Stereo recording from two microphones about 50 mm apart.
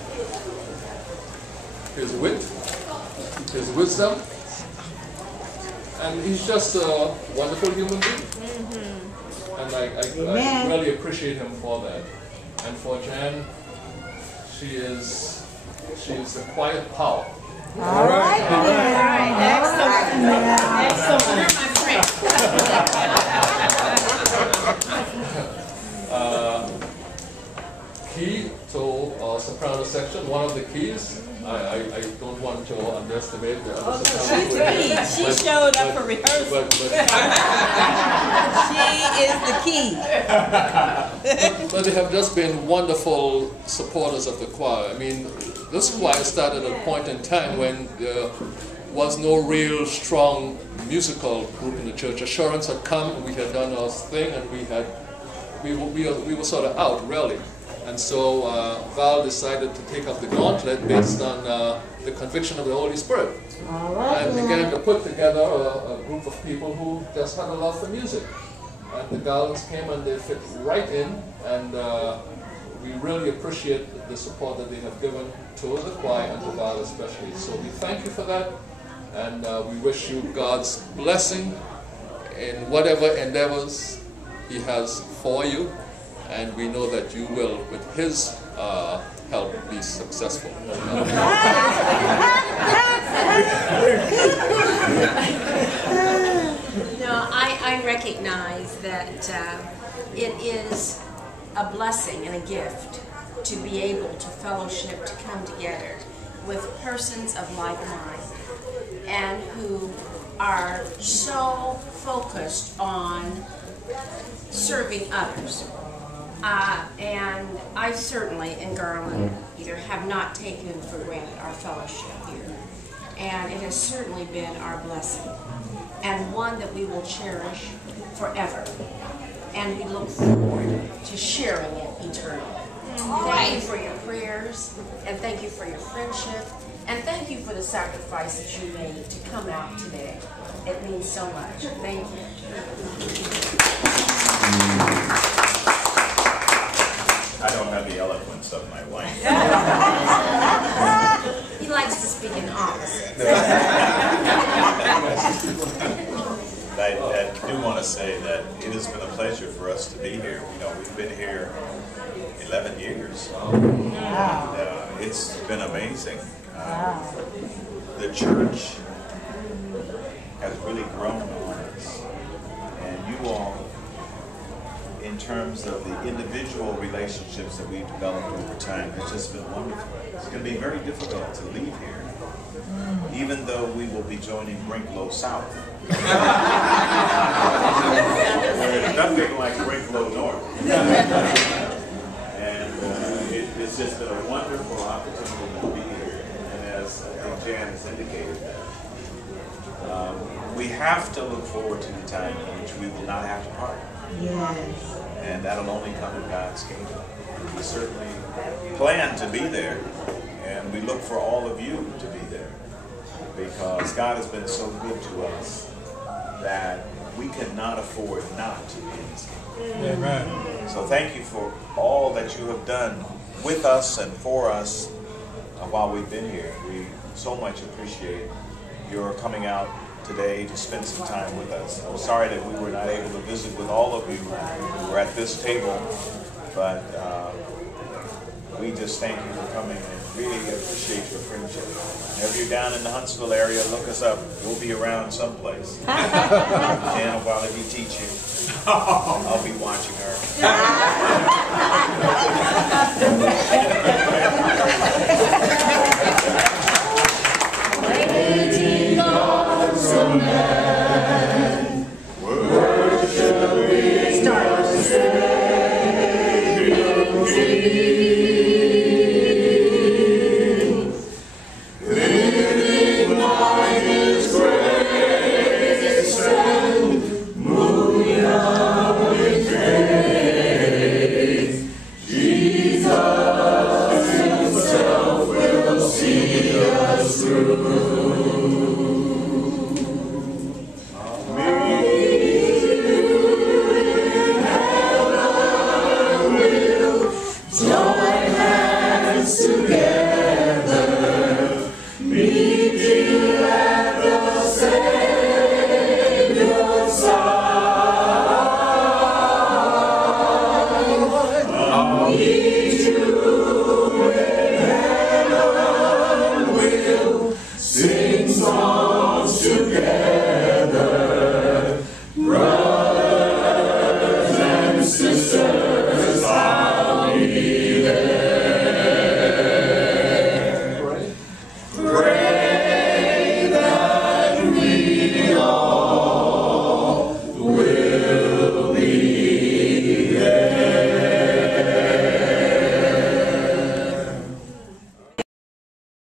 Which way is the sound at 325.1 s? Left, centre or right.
Centre.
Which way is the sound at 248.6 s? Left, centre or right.
Right.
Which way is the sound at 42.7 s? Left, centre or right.
Centre.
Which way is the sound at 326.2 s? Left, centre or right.
Centre.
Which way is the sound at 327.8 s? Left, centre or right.
Centre.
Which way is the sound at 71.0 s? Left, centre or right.
Right.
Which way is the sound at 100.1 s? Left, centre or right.
Centre.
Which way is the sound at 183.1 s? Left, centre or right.
Centre.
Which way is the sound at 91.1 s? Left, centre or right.
Left.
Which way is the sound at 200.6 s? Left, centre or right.
Centre.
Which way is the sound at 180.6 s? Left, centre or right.
Centre.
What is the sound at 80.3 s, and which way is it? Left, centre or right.
A man's voice, centre.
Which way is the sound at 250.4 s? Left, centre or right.
Right.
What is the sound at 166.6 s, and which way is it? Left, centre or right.
Speech, left.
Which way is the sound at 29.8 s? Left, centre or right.
Left.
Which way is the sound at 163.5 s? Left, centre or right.
Left.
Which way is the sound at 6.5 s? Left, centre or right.
Right.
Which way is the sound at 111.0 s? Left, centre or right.
Centre.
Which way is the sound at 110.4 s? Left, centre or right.
Centre.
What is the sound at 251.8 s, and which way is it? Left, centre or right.
A man's voice, centre.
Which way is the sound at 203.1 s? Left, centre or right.
Centre.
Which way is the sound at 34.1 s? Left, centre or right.
Right.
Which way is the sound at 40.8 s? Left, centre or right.
Centre.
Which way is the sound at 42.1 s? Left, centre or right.
Centre.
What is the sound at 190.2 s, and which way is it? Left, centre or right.
A man's voice, centre.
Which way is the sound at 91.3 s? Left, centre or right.
Left.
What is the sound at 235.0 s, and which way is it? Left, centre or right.
A man's voice, centre.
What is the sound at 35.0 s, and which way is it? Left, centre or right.
Speech, centre.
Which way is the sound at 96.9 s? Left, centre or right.
Centre.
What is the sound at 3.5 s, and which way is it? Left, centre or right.
Speech, right.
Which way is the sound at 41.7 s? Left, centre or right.
Right.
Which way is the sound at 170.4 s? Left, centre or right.
Centre.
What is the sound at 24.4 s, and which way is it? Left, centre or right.
Dog, left.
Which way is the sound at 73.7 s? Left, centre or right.
Right.